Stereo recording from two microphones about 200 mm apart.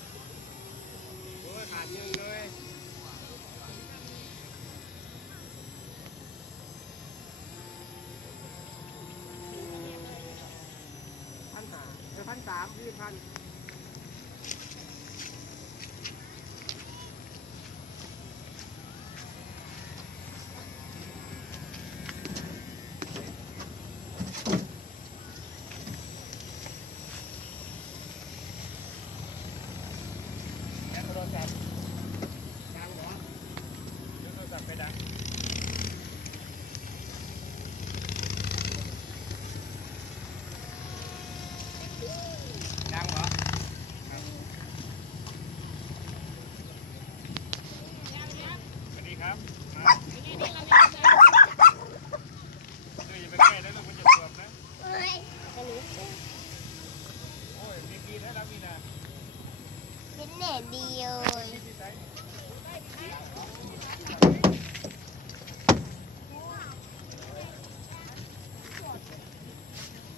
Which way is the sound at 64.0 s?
30° right (ahead or behind).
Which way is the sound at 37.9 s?
45° left (ahead or behind).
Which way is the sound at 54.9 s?
50° left (ahead or behind).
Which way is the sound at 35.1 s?
35° left (ahead or behind).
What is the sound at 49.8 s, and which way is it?
Dog, 45° left (ahead or behind).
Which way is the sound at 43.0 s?
15° left (ahead or behind).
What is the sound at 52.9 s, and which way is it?
Dog, 45° left (ahead or behind).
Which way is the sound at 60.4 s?
20° right (ahead or behind).